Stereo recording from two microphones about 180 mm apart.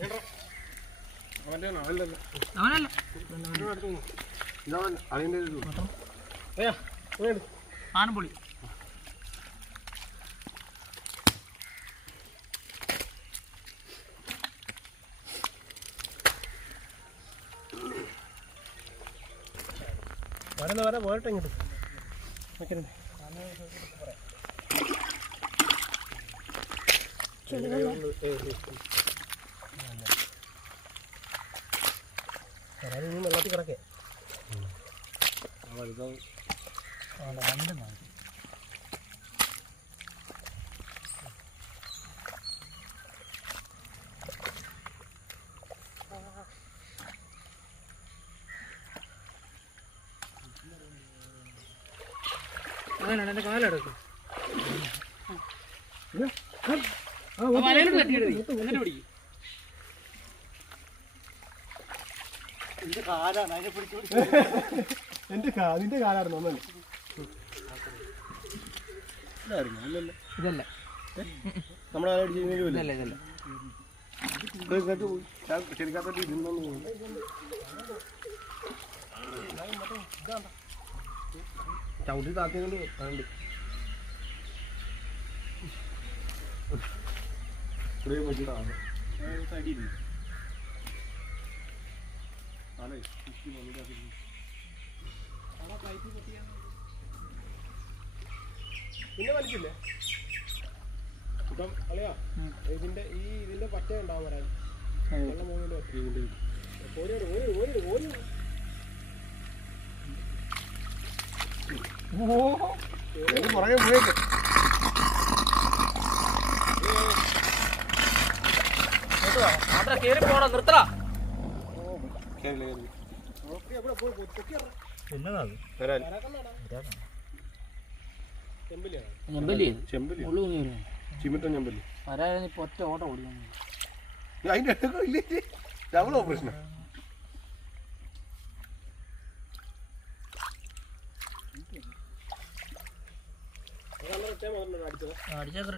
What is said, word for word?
ആനപ്പൊളി വരണ്ട വരാ പോരട്ടെ ഇങ്ങോട്ട് വെക്കരുത്. വെള്ളത്തിൽ കിടക്കേ രണ്ട് നാല് അങ്ങനെയാണ് എൻ്റെ കാലെടുക്കും. എന്റെ കാലാണ് അതിനെ പിടിച്ചു എന്റെ നിന്റെ കാലായിരുന്നു ഒന്നല്ല ഇതല്ല നമ്മുടെ ഇതല്ല ഇതല്ല ശരിക്കാത്ത ഇരുന്നൊന്നും ചവിട്ടി താത്തിയോണ്ട് കണ്ട് ഇത്രയും പറ്റിയിട്ടാണ് അതെ പിന്നെ വലിക്കില്ലേ ഇപ്പം അല്ലയാ ഇതിന്റെ ഈ ഇതിന്റെ പറ്റ ഉണ്ടാവും വരാൻ വെള്ളം മൂന്നിന്റെ ഓരോ ഓരോ ഓരോ പുറകെ പോയേക്ക് കേറി പോടാ നിർത്തടാ ഒറ്റ ഓട്ടം ഓടിക്കാൻ ഡബിൾ ഓപ്പറേഷൻ അടിച്ചത്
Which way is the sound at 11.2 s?
20° left (ahead or behind).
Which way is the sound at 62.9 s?
5° right (ahead or behind).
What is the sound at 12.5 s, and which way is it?
Splash, 55° right (ahead or behind).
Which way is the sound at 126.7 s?
20° left (ahead or behind).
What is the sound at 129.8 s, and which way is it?
Speech, centre (ahead or behind).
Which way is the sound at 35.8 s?
25° right (ahead or behind).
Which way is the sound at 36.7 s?
20° right (ahead or behind).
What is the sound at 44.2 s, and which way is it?
Splash, 20° left (ahead or behind).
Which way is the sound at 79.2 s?
Centre (ahead or behind).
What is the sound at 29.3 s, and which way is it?
Rowboat, centre (ahead or behind).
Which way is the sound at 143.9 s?
35° left (ahead or behind).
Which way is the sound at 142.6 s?
40° left (ahead or behind).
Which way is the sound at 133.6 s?
35° right (ahead or behind).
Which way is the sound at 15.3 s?
15° right (ahead or behind).